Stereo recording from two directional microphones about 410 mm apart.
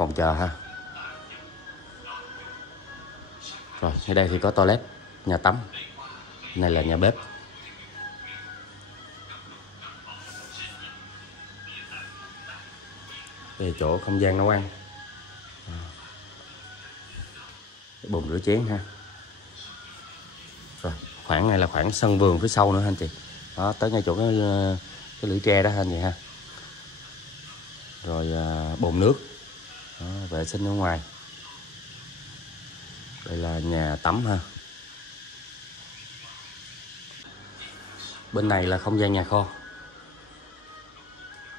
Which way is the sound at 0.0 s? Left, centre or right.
Centre.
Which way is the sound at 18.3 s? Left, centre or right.
Centre.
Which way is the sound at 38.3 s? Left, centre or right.
Centre.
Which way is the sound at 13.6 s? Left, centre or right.
Centre.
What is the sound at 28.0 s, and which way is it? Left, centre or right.
Speech, centre.